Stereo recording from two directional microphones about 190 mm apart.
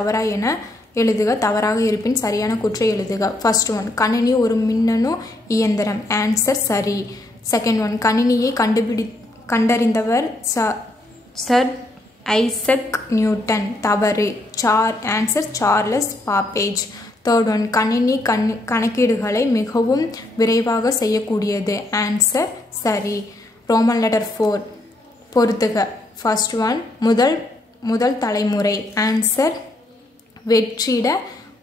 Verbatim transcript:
தவறா என எழுதுக. தவறாக இருப்பின் சரியான கூற்றை எழுதுக. ஃபர்ஸ்ட் ஒன், கணினி ஒரு மின்னணு இயந்திரம். ஆன்சர் சரி. செகண்ட் ஒன், கணினியை கண்டுபிடி கண்டறிந்தவர் சர் ஐசக் நியூட்டன். தவறு. Sir answer Charles Babbage. Third one, கணினி கண் கணக்கீடுகளை மிகவும் விரைவாக செய்யக்கூடியது. ஆன்சர் சரி. ரோமன் லெட்டர் ஃபோர் பொறுத்துக. ஃபர்ஸ்ட் ஒன், முதல் முதல் தலைமுறை. ஆன்சர் வெற்றிட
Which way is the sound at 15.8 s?
15° left (ahead or behind).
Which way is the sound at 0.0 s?
15° left (ahead or behind).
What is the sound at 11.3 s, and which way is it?
A woman's voice, centre (ahead or behind).